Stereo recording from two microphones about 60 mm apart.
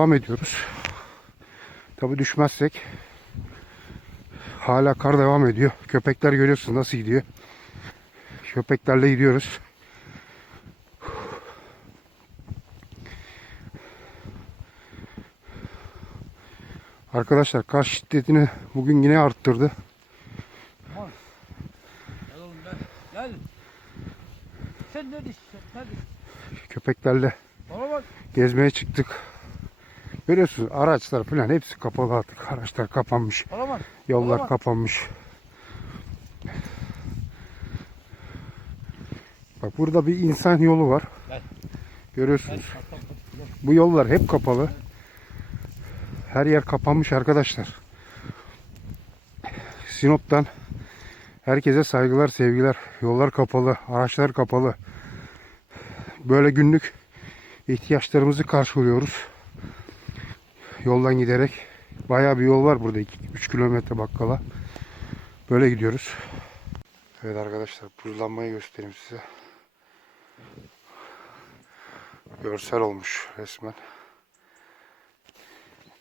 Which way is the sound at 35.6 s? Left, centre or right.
Left.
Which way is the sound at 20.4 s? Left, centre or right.
Left.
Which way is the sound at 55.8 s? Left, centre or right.
Left.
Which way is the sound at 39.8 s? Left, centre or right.
Left.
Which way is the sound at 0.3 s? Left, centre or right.
Left.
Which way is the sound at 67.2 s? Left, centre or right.
Centre.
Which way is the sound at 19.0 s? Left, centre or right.
Left.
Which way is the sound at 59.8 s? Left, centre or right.
Left.